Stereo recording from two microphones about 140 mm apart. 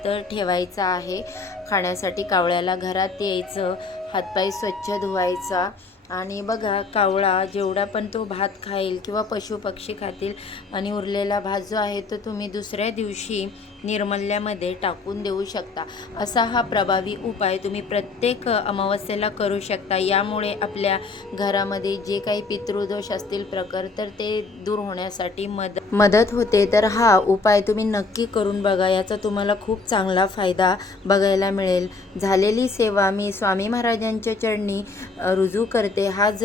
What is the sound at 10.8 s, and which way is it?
Speech, 35° left (ahead or behind).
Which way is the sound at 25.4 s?
50° left (ahead or behind).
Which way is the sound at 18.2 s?
50° left (ahead or behind).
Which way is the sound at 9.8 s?
45° left (ahead or behind).